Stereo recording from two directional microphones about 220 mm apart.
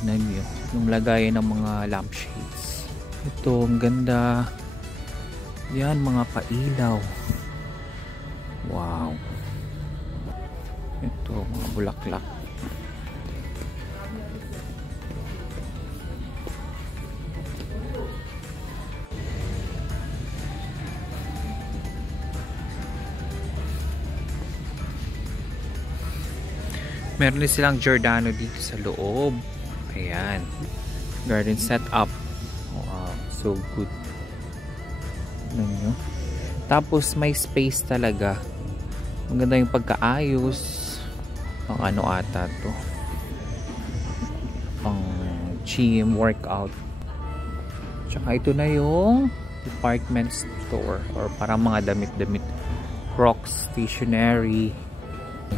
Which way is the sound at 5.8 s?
5° left (ahead or behind).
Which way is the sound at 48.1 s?
10° right (ahead or behind).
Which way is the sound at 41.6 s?
Centre (ahead or behind).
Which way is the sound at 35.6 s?
10° left (ahead or behind).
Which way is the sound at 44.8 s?
5° left (ahead or behind).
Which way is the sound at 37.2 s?
Centre (ahead or behind).